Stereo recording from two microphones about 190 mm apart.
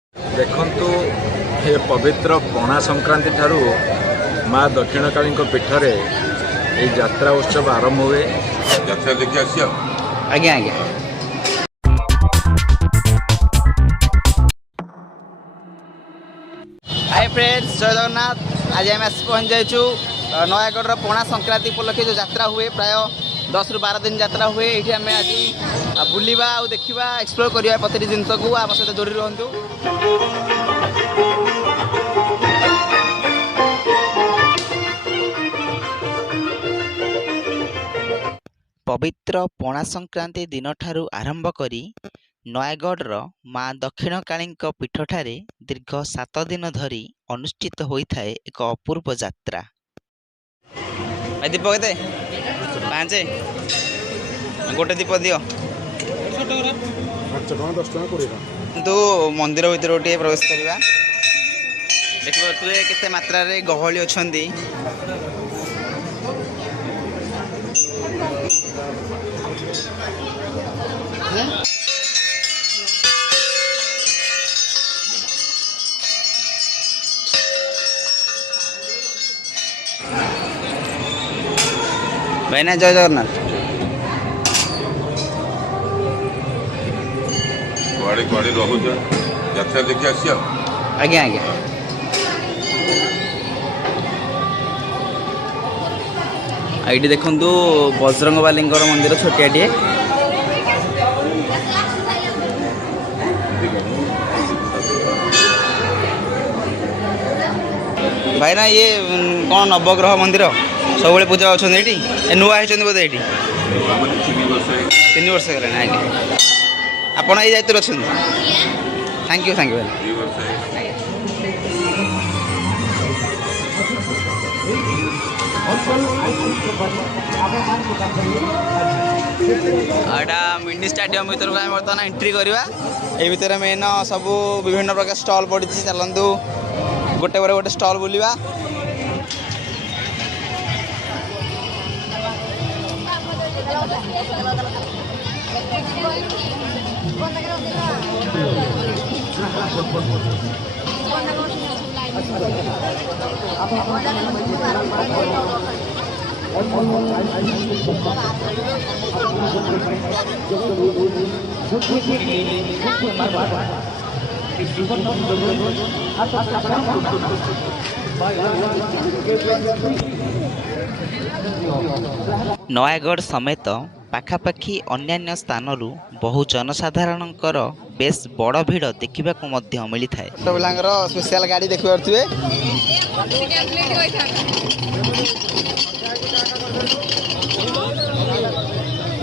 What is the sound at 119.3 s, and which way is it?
Speech, centre (ahead or behind).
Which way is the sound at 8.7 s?
Centre (ahead or behind).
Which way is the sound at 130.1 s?
Centre (ahead or behind).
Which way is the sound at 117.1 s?
15° right (ahead or behind).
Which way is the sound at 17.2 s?
Centre (ahead or behind).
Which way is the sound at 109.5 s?
20° right (ahead or behind).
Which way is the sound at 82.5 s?
Centre (ahead or behind).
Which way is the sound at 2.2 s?
Centre (ahead or behind).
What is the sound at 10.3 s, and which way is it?
A man's voice, 5° right (ahead or behind).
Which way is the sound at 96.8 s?
Centre (ahead or behind).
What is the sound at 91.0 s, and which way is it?
A man's voice, 5° right (ahead or behind).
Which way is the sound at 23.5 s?
10° right (ahead or behind).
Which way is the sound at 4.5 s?
Centre (ahead or behind).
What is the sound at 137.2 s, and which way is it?
Speech, 15° left (ahead or behind).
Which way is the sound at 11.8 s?
Centre (ahead or behind).